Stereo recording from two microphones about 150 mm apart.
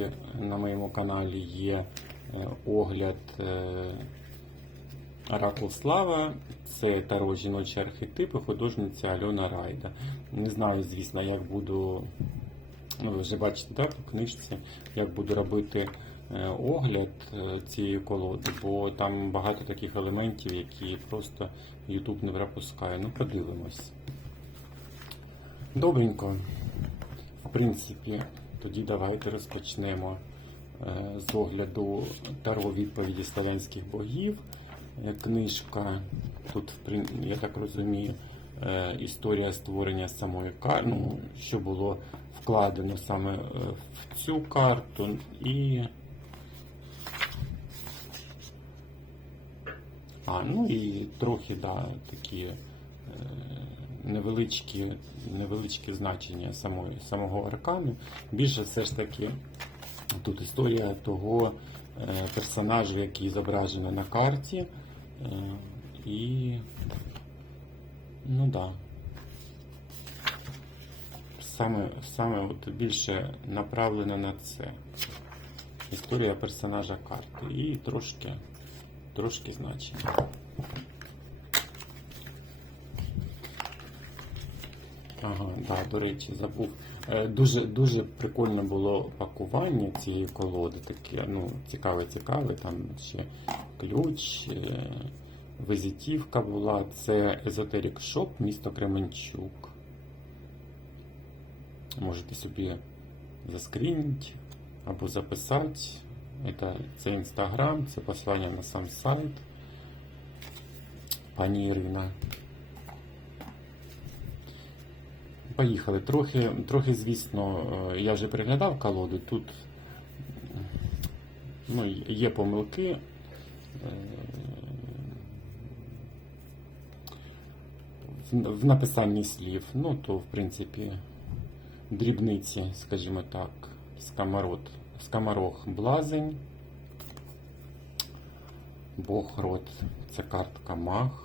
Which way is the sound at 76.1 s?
35° left (ahead or behind).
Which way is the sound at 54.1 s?
35° left (ahead or behind).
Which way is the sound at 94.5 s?
30° left (ahead or behind).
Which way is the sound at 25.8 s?
30° left (ahead or behind).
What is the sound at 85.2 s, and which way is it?
Speech, 35° left (ahead or behind).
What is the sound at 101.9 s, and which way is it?
Speech, 30° left (ahead or behind).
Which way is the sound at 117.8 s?
30° left (ahead or behind).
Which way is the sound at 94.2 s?
30° left (ahead or behind).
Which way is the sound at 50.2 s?
35° left (ahead or behind).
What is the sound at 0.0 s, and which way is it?
Speech, 35° left (ahead or behind).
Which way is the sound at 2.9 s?
40° left (ahead or behind).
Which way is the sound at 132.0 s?
30° left (ahead or behind).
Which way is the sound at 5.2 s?
35° left (ahead or behind).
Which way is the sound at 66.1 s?
35° left (ahead or behind).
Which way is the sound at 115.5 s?
30° left (ahead or behind).